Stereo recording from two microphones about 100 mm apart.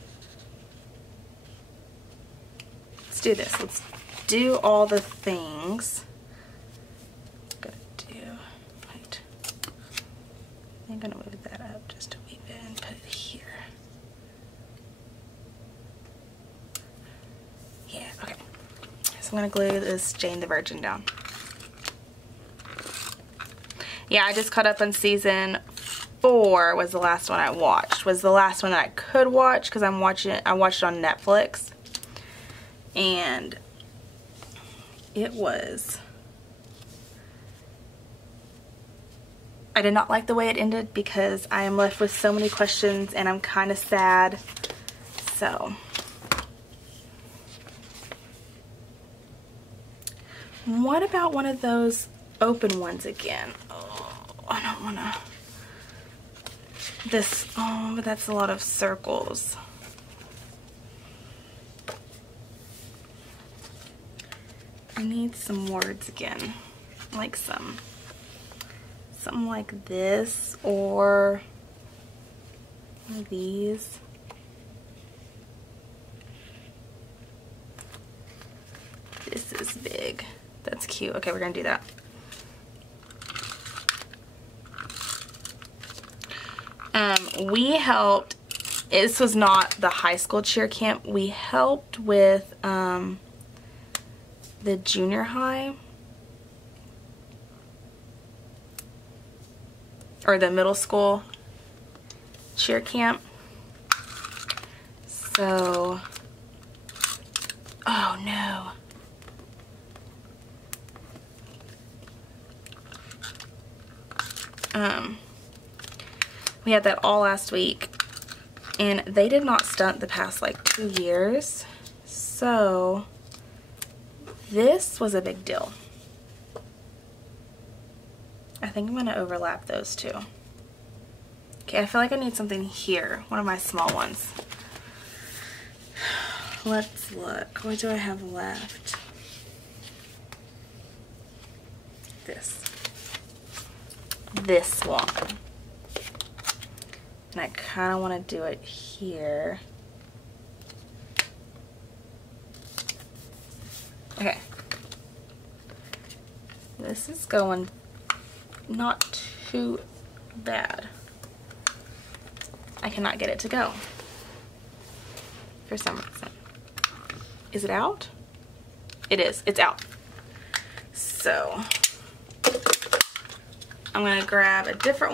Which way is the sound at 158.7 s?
15° left (ahead or behind).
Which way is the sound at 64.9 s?
Centre (ahead or behind).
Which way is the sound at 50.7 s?
10° right (ahead or behind).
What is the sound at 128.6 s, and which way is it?
Speech, 5° left (ahead or behind).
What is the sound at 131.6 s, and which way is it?
Speech, 5° left (ahead or behind).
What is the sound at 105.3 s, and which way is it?
Speech, 5° left (ahead or behind).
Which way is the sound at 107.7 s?
Centre (ahead or behind).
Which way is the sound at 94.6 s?
5° left (ahead or behind).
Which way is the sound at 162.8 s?
10° left (ahead or behind).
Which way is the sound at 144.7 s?
25° right (ahead or behind).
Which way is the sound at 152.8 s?
15° left (ahead or behind).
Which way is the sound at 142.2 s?
5° left (ahead or behind).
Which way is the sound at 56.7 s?
10° right (ahead or behind).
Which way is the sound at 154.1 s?
15° left (ahead or behind).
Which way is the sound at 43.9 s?
15° right (ahead or behind).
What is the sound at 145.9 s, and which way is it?
Camera, 15° left (ahead or behind).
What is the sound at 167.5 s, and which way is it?
Speech, centre (ahead or behind).